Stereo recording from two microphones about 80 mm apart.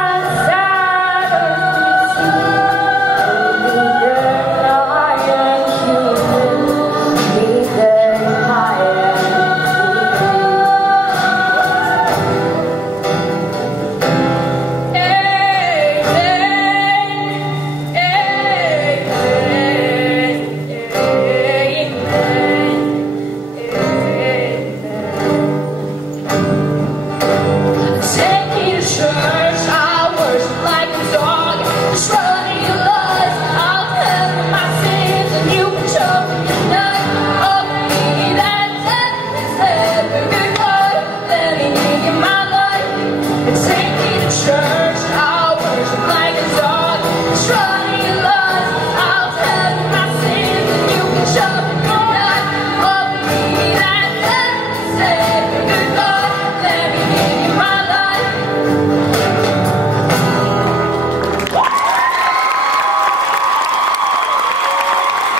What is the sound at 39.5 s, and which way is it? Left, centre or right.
Music, centre.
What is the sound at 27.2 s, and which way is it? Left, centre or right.
Music, centre.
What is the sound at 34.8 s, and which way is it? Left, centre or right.
Music, centre.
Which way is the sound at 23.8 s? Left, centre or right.
Centre.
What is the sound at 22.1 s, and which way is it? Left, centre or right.
Music, centre.